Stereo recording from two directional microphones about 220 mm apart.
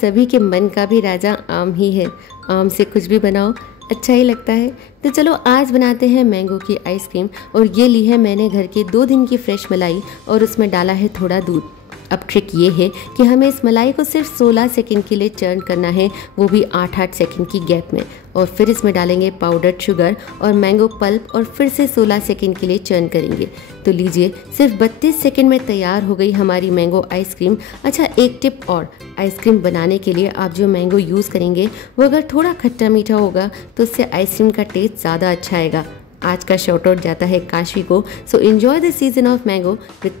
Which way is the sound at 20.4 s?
50° left (ahead or behind).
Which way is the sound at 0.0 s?
50° left (ahead or behind).